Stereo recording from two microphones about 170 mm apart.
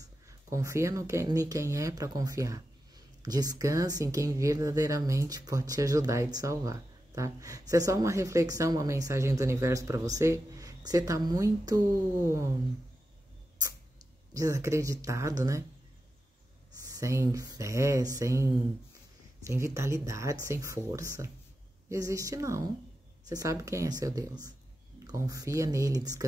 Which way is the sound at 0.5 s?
15° right (ahead or behind).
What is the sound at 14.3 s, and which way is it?
Speech, 20° right (ahead or behind).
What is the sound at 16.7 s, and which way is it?
Mantra, 20° right (ahead or behind).